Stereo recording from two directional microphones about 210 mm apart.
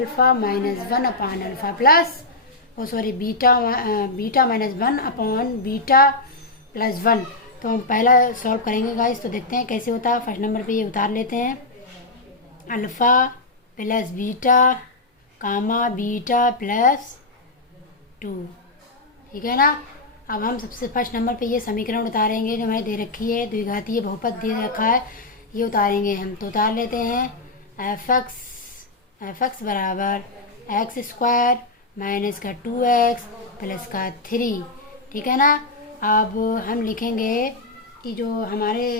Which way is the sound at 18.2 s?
40° left (ahead or behind).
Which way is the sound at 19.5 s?
40° left (ahead or behind).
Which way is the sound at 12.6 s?
40° left (ahead or behind).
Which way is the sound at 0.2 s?
45° left (ahead or behind).